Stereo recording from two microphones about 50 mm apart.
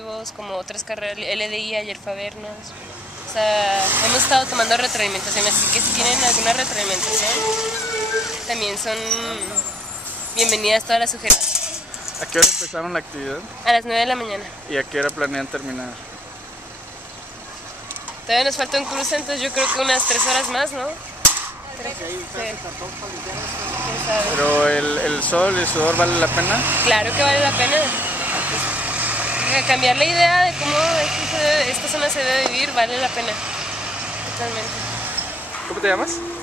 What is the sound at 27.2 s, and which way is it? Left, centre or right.
Speech, centre.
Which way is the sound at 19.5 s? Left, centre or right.
Right.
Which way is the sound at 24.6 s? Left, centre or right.
Left.